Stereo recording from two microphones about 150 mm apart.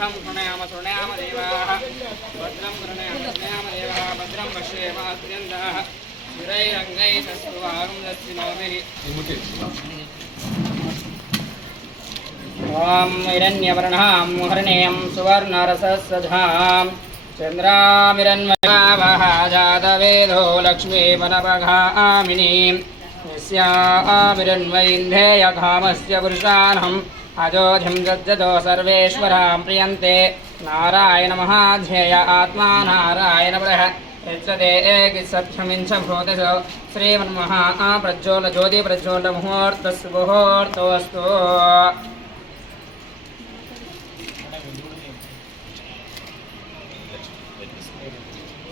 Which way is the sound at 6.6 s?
10° left (ahead or behind).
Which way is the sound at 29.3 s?
30° right (ahead or behind).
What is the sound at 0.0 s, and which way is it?
Speech, 10° left (ahead or behind).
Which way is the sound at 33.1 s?
20° right (ahead or behind).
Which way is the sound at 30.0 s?
15° right (ahead or behind).